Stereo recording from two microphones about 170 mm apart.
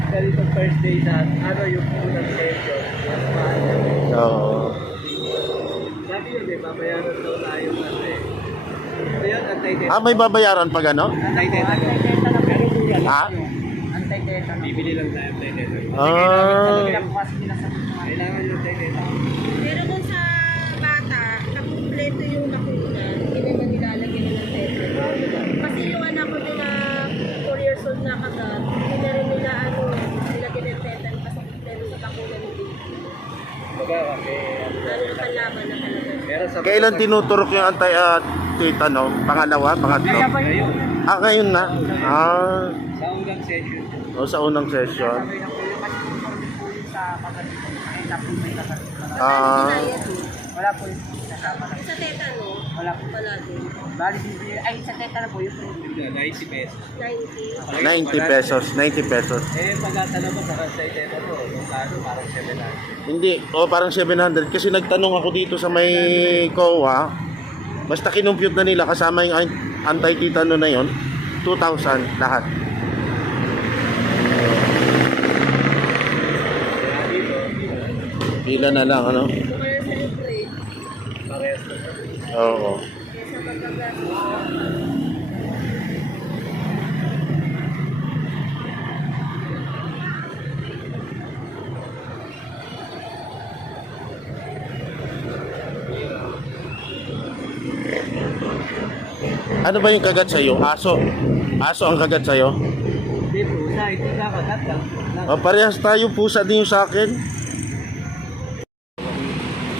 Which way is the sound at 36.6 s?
20° left (ahead or behind).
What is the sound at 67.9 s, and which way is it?
Speech, 25° left (ahead or behind).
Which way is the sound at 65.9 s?
25° left (ahead or behind).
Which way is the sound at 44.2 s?
25° left (ahead or behind).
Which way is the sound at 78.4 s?
35° left (ahead or behind).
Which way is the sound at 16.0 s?
25° left (ahead or behind).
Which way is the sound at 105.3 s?
25° left (ahead or behind).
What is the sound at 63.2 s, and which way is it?
Speech, 30° left (ahead or behind).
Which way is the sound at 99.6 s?
30° left (ahead or behind).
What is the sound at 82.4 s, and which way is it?
Speech, 5° left (ahead or behind).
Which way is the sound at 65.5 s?
25° left (ahead or behind).